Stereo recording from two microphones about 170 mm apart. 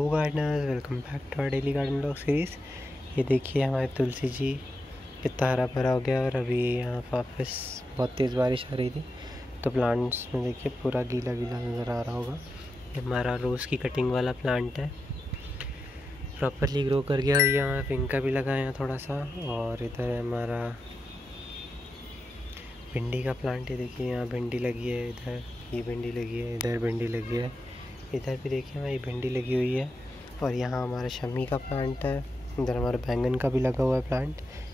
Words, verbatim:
Gardner's, welcome back to our daily garden vlog series. ये देखिए हमारे तुलसी जी कितना हरा भरा हो गया। और अभी यहाँ वापस बहुत तेज़ बारिश आ रही थी तो प्लांट्स में देखिए पूरा गीला गीला नज़र आ रहा होगा। ये हमारा रोज़ की कटिंग वाला प्लांट है, प्रॉपरली ग्रो कर गया। यहाँ पिंक का भी लगा है थोड़ा सा। और इधर है हमारा भिंडी का प्लांट। ये देखिए यहाँ भिंडी लगी है, इधर ये भिंडी लगी है, इधर भिंडी लगी है, इधर भी देखिए हमारी भिंडी लगी हुई है। और यहाँ हमारा शमी का प्लांट है, इधर हमारा बैंगन का भी लगा हुआ है प्लांट।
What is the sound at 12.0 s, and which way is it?
Speech, 5° right (ahead or behind).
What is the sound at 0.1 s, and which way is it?
Speech, 5° right (ahead or behind).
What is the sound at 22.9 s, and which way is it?
Speech, 10° right (ahead or behind).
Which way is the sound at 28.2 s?
Centre (ahead or behind).